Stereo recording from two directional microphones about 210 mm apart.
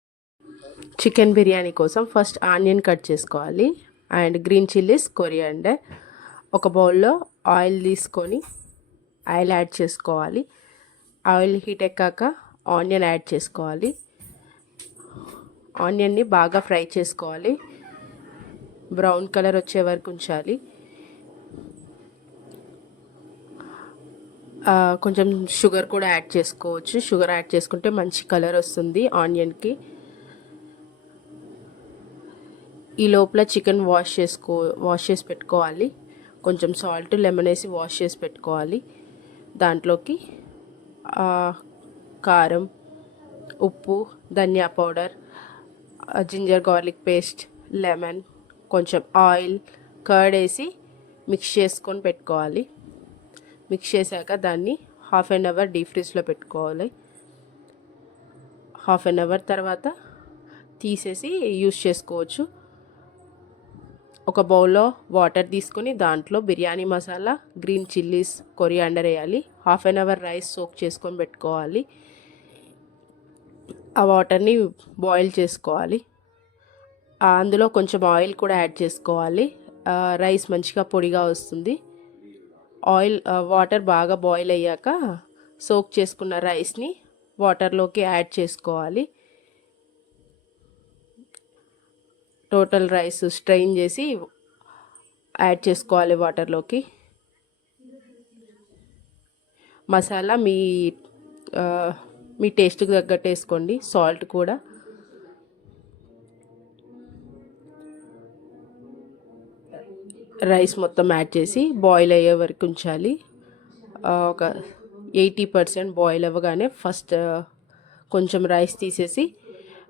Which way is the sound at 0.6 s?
40° left (ahead or behind).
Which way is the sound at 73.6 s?
35° left (ahead or behind).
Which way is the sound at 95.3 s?
40° left (ahead or behind).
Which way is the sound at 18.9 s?
35° left (ahead or behind).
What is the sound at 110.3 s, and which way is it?
A woman's voice, 35° left (ahead or behind).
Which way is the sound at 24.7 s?
35° left (ahead or behind).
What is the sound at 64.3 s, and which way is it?
Speech, 35° left (ahead or behind).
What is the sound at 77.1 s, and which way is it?
A woman's voice, 40° left (ahead or behind).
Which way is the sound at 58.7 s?
35° left (ahead or behind).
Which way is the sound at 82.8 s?
35° left (ahead or behind).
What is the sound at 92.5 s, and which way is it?
A woman's voice, 35° left (ahead or behind).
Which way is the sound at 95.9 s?
35° left (ahead or behind).